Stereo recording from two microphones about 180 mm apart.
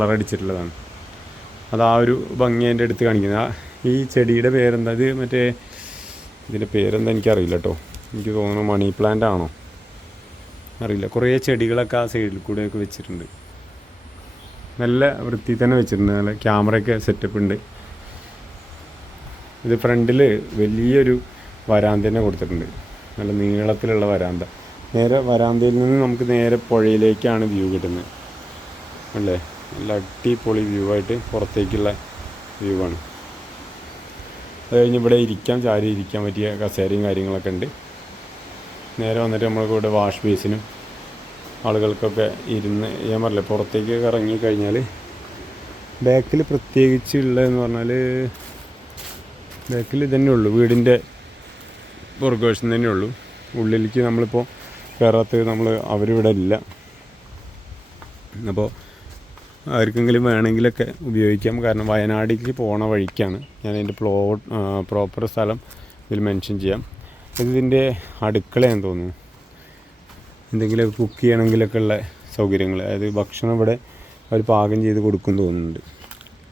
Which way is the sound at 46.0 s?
15° right (ahead or behind).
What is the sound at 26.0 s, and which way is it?
Speech, 5° right (ahead or behind).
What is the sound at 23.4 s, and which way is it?
Speech, 5° right (ahead or behind).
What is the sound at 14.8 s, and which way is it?
Speech, 5° right (ahead or behind).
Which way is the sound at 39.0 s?
Centre (ahead or behind).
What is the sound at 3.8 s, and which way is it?
Speech, 15° right (ahead or behind).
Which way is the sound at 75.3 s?
30° right (ahead or behind).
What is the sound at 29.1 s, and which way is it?
Speech, 5° left (ahead or behind).